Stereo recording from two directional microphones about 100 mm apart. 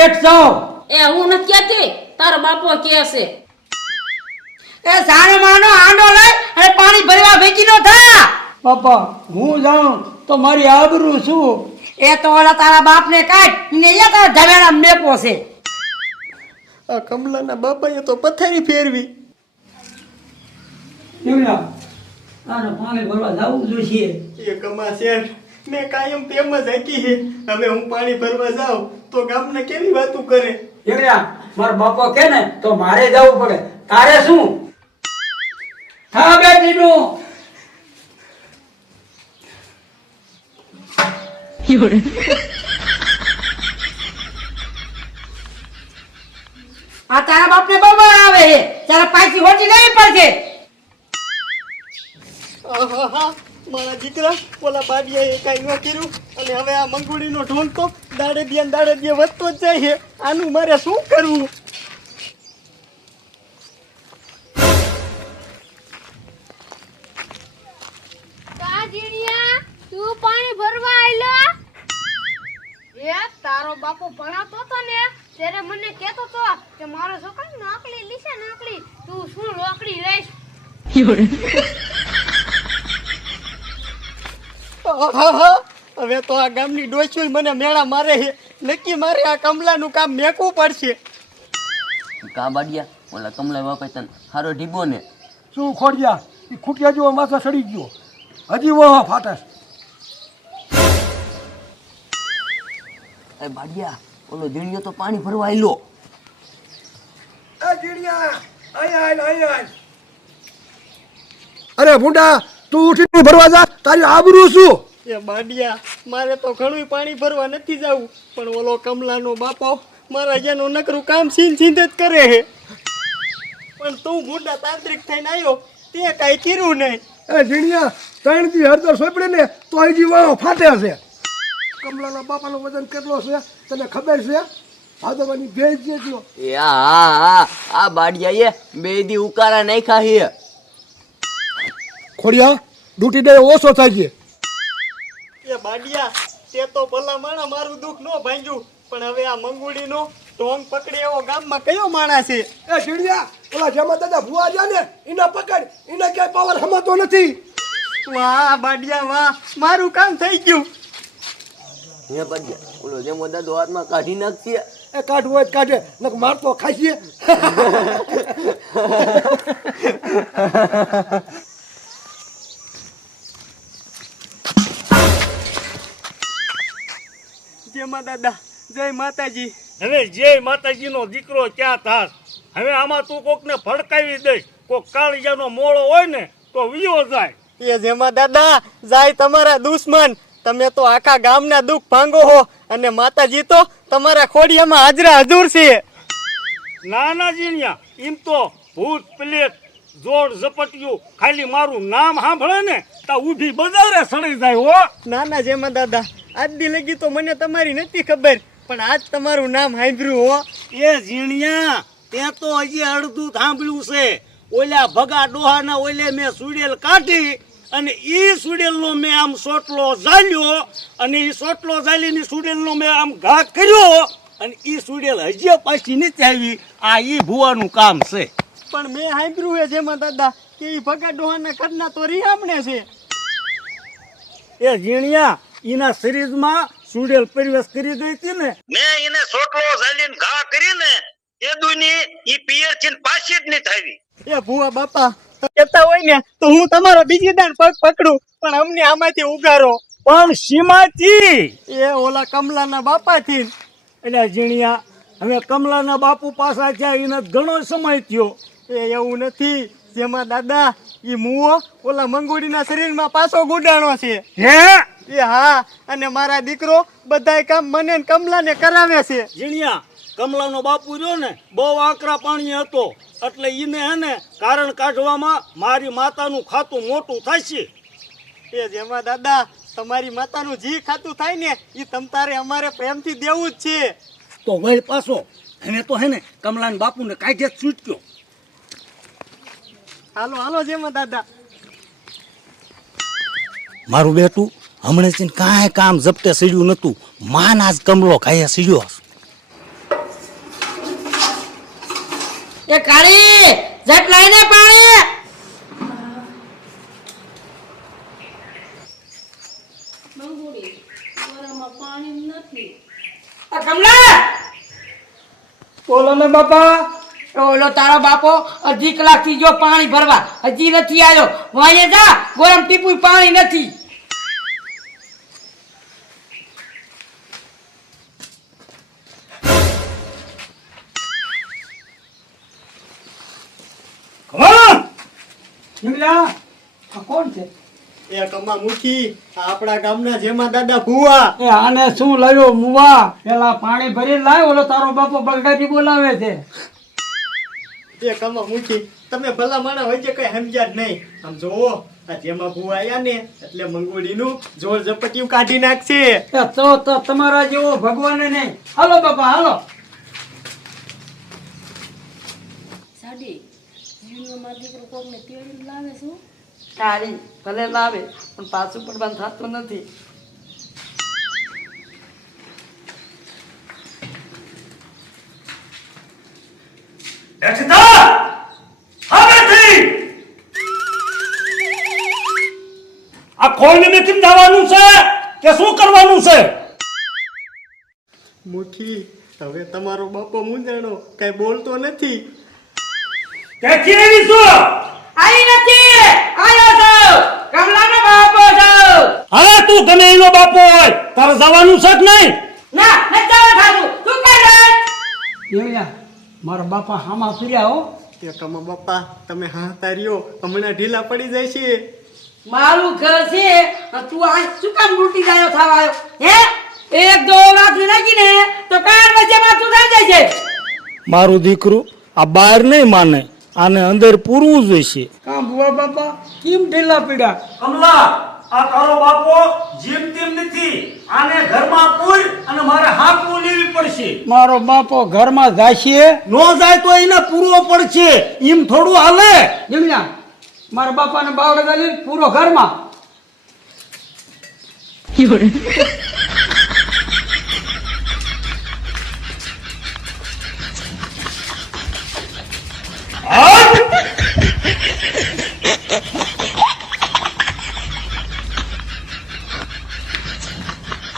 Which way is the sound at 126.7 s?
Centre (ahead or behind).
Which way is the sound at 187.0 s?
20° left (ahead or behind).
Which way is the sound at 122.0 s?
25° right (ahead or behind).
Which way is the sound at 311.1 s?
30° right (ahead or behind).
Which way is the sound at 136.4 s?
15° left (ahead or behind).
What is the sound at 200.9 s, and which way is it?
A man's voice, 5° right (ahead or behind).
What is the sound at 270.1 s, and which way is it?
Speech, centre (ahead or behind).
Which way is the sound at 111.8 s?
40° right (ahead or behind).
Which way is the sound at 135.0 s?
45° right (ahead or behind).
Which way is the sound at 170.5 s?
20° left (ahead or behind).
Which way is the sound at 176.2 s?
Centre (ahead or behind).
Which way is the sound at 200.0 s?
10° left (ahead or behind).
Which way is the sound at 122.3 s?
Centre (ahead or behind).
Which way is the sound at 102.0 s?
Centre (ahead or behind).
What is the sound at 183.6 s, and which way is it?
A man's voice, 5° right (ahead or behind).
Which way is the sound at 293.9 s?
60° right (ahead or behind).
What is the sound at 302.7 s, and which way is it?
Speech, 50° right (ahead or behind).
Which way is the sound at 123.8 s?
20° right (ahead or behind).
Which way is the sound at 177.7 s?
25° left (ahead or behind).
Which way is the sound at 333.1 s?
45° right (ahead or behind).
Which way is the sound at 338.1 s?
45° right (ahead or behind).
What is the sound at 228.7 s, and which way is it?
Speech, 30° right (ahead or behind).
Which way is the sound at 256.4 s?
30° right (ahead or behind).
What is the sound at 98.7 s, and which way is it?
A man's voice, 20° right (ahead or behind).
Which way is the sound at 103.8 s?
40° right (ahead or behind).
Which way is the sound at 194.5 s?
40° right (ahead or behind).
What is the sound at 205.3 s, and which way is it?
A man's voice, 20° right (ahead or behind).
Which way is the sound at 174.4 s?
40° right (ahead or behind).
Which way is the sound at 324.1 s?
Centre (ahead or behind).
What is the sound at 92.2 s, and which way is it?
A man's voice, centre (ahead or behind).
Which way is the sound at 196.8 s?
5° left (ahead or behind).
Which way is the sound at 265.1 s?
5° right (ahead or behind).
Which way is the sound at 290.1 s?
25° right (ahead or behind).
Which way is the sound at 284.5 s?
55° right (ahead or behind).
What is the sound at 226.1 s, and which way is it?
A man's voice, 20° right (ahead or behind).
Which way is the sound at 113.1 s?
30° left (ahead or behind).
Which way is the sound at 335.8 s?
35° right (ahead or behind).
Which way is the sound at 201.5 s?
10° left (ahead or behind).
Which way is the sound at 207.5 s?
15° right (ahead or behind).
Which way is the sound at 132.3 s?
25° right (ahead or behind).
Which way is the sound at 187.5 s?
65° right (ahead or behind).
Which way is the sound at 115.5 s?
55° right (ahead or behind).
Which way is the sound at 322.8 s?
55° right (ahead or behind).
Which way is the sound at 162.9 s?
50° right (ahead or behind).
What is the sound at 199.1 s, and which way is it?
Speech, 10° right (ahead or behind).